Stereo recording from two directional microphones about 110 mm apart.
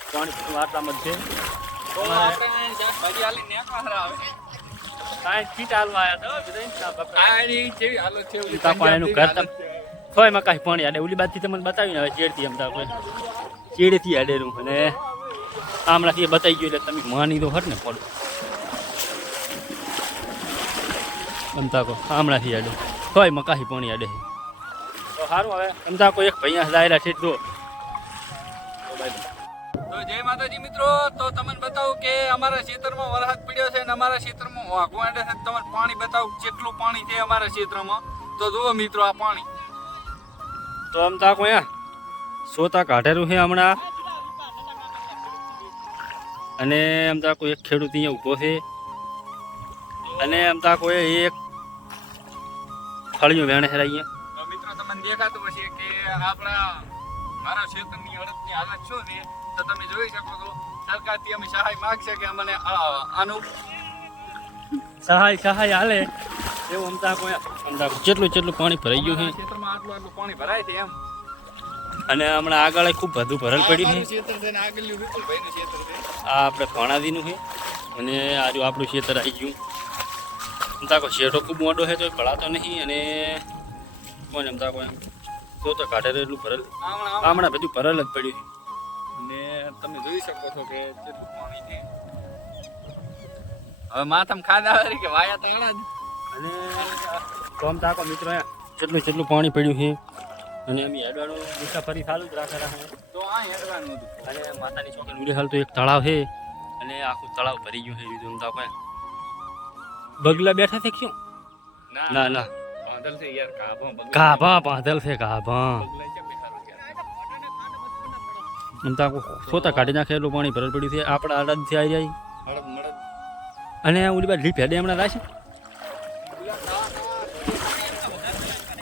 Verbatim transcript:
પાણી આટલામાં જ છે પાણી આડે ઓલી બાજથી તમને બતાવ્યું ને હવે ચેડથી એમ ચેડથી આડેરું અને આમણાથી બતાવી ગયું એટલે તમે માની દો હટ ને પડો અમતાકો આમણાથી આડે હોય મકાહી પાણી આડે તો સારું હવે અમતાકો એક ભાઈ દાયરા છે જો તો જય માતાજી મિત્રો તો તમને બતાવું કે અમારા ક્ષેત્રમાં વરસાદ પડ્યો છે અને અમારા ક્ષેત્રમાં વાઘો આડે છે તમને પાણી બતાવું કેટલું પાણી છે અમારા ક્ષેત્રમાં તો જુઓ મિત્રો આ પાણી તો અમતાકો અહીંયા સોતા કાઢેલું છે હમણાં અને અમતાકો એક ખેડૂત અહીંયા ઊભો છે અને અમતાકો એક ફળિયું વેણે છે અહીંયા મિત્રો તમને દેખાતું હશે કે આપણા મારા ક્ષેત્રની અડદની હાલત શું છે તો તમે જોઈ શકો છો સરકારથી અમે સહાય માગશે કે અમને આનું સહાય સહાય હાલે એવું અમતાકો અમતાકો જેટલું જેટલું પાણી ભરાઈ ગયું છે ક્ષેત્રમાં આટલું આટલું પાણી ભરાય છે એમ અને હમણાં આગળ ખૂબ બધું ભરલ પડ્યું છે આ આપણે ભણાદીનું છે અને આજુ આપણું ક્ષેત્ર આવી ગયું અમતાકો શેઠો ખૂબ મોટો છે તો ભરાતો નહીં અને કોણ અમતાકો એમ તો તો કાઢે એટલું ભરેલ હમણાં બધું ભરેલ જ પડ્યું છે અને તમે જોઈ શકો છો કે કેટલું પાણી છે હવે માથામાં ખાધા આવે કે વાયા તો એના જ અને તો અમતાકો મિત્રો જેટલું જેટલું પાણી પડ્યું છે અને અમે હેડવાનું મુસાફરી ચાલુ જ રાખે રાખે તો આ હેડવાનું હતું અને માતાની છોકરી ઉડી હાલ તો એક તળાવ છે અને આખું તળાવ ભરી ગયું છે બીજું તો આપણે બગલા બેઠા છે ક્યું ના ના બાંધલ છે યાર ગાભા બાંધલ છે ગાભા એમ તો સોતા કાઢી નાખે એટલું પાણી ભરેલ પડ્યું છે આપણા અડદથી આવી જાય અને ઓલી બાદ લીપ હેડે હમણાં રાખે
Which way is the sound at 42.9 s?
Centre (ahead or behind).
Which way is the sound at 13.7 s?
5° left (ahead or behind).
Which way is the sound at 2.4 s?
65° right (ahead or behind).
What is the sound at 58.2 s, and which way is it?
Speech, 35° right (ahead or behind).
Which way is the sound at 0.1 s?
10° left (ahead or behind).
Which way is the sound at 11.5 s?
20° left (ahead or behind).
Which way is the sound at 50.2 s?
5° left (ahead or behind).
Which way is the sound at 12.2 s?
25° left (ahead or behind).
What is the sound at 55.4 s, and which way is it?
Vehicle, 30° right (ahead or behind).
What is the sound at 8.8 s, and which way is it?
Speech, 15° left (ahead or behind).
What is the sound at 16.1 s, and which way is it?
Speech, 15° right (ahead or behind).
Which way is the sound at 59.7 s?
35° right (ahead or behind).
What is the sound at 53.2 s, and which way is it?
Speech, centre (ahead or behind).